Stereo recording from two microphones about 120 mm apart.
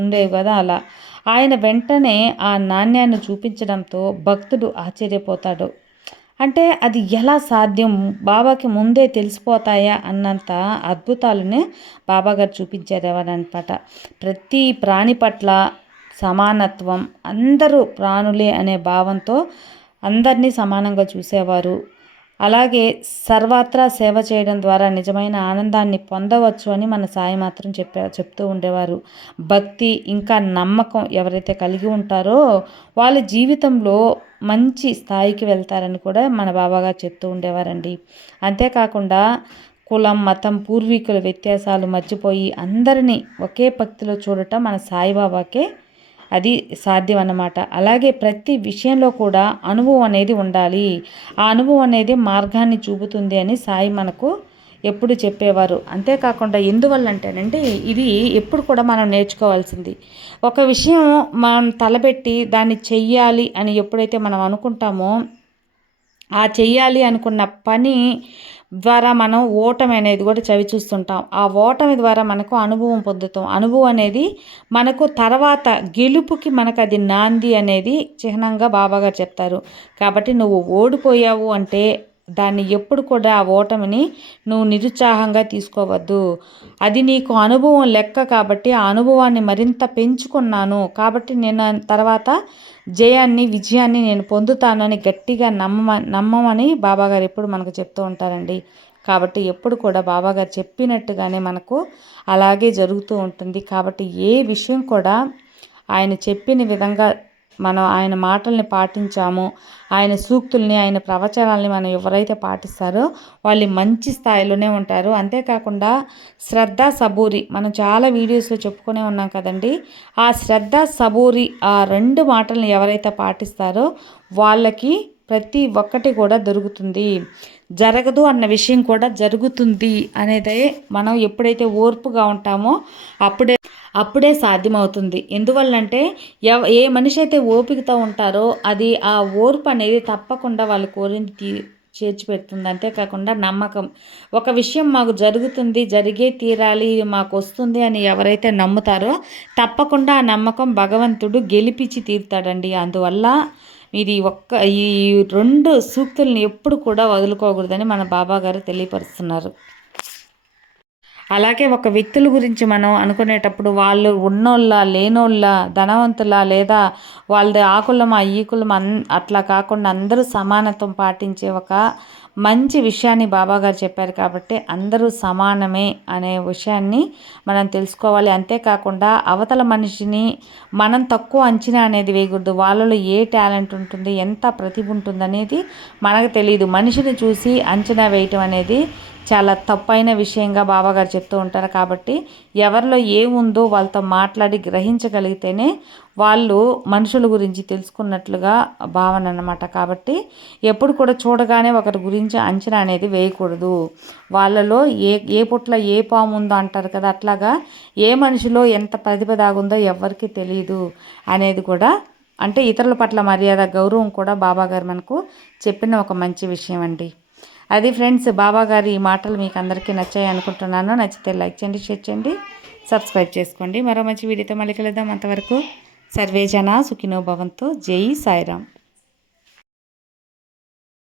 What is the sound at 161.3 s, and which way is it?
Speech, 50° right (ahead or behind).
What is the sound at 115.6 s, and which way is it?
A woman's voice, 40° right (ahead or behind).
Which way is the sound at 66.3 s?
55° right (ahead or behind).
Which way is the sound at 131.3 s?
55° right (ahead or behind).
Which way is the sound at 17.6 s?
35° right (ahead or behind).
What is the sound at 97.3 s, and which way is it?
A woman's voice, 25° right (ahead or behind).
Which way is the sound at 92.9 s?
35° right (ahead or behind).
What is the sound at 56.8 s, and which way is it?
A woman's voice, 45° right (ahead or behind).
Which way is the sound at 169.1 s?
50° right (ahead or behind).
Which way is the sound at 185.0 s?
40° right (ahead or behind).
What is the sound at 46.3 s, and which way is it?
A woman's voice, 45° right (ahead or behind).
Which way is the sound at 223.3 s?
75° right (ahead or behind).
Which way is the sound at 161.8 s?
75° right (ahead or behind).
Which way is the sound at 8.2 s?
45° right (ahead or behind).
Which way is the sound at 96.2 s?
20° right (ahead or behind).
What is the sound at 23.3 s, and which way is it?
A woman's voice, 40° right (ahead or behind).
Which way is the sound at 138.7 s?
45° right (ahead or behind).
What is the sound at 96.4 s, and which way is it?
A woman's voice, 40° right (ahead or behind).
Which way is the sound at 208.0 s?
40° right (ahead or behind).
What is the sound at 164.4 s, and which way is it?
Speech, 50° right (ahead or behind).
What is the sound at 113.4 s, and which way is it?
A woman's voice, 55° right (ahead or behind).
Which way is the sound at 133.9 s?
60° right (ahead or behind).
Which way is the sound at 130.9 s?
45° right (ahead or behind).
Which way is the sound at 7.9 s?
25° right (ahead or behind).